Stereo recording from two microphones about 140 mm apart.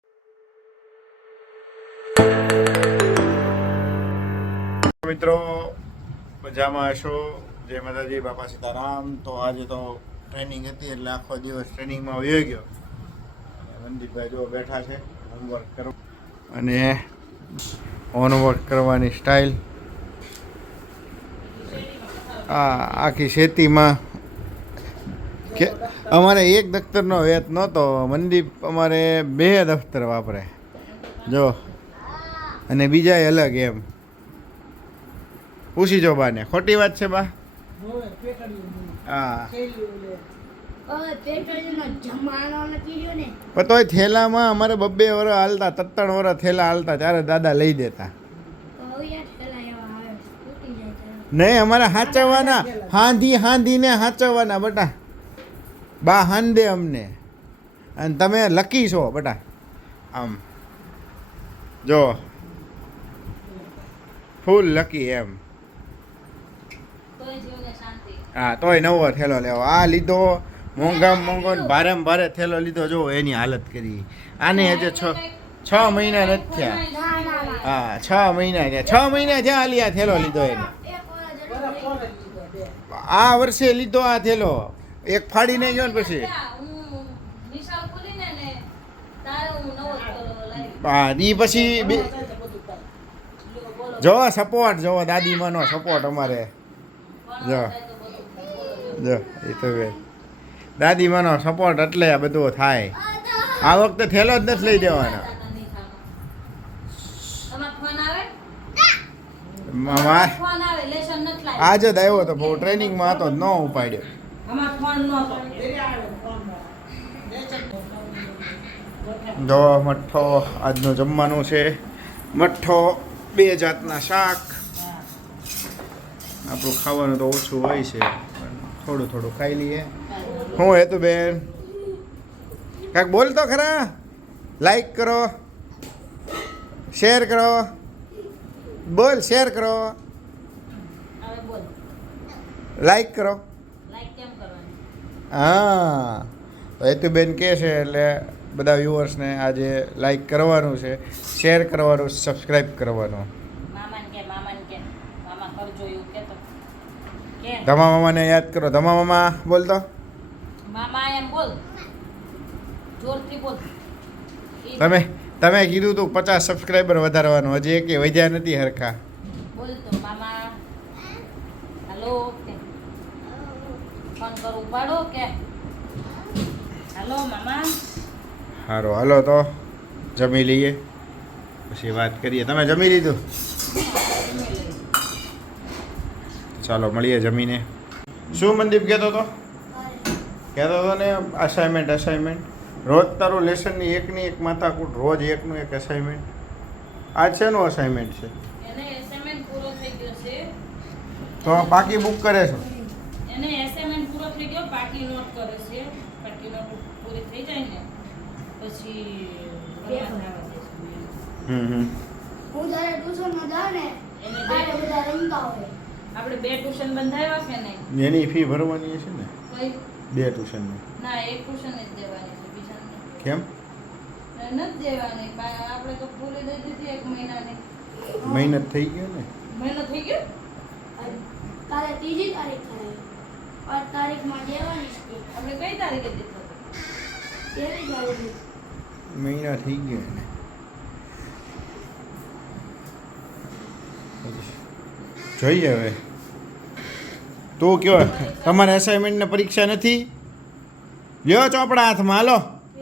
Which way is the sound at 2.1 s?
Centre (ahead or behind).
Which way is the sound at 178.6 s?
10° right (ahead or behind).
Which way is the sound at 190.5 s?
Centre (ahead or behind).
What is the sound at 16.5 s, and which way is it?
Speech, 20° right (ahead or behind).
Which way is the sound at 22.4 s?
10° right (ahead or behind).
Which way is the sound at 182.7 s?
25° right (ahead or behind).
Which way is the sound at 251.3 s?
5° right (ahead or behind).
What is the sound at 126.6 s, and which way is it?
Cutlery, centre (ahead or behind).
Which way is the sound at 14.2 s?
25° left (ahead or behind).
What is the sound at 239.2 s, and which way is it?
Speech, 15° right (ahead or behind).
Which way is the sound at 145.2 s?
30° right (ahead or behind).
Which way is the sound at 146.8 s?
25° right (ahead or behind).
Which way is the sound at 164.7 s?
10° right (ahead or behind).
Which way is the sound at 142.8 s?
15° right (ahead or behind).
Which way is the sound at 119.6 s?
10° right (ahead or behind).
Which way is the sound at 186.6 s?
15° right (ahead or behind).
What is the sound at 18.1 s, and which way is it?
Speech, 5° right (ahead or behind).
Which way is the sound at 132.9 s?
15° right (ahead or behind).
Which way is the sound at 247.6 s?
15° right (ahead or behind).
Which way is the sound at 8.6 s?
50° right (ahead or behind).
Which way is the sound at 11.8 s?
Centre (ahead or behind).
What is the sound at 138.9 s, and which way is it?
Speech, 20° right (ahead or behind).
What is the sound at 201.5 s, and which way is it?
A man's voice, 10° right (ahead or behind).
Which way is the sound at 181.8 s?
Centre (ahead or behind).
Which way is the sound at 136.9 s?
20° right (ahead or behind).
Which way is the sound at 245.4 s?
20° right (ahead or behind).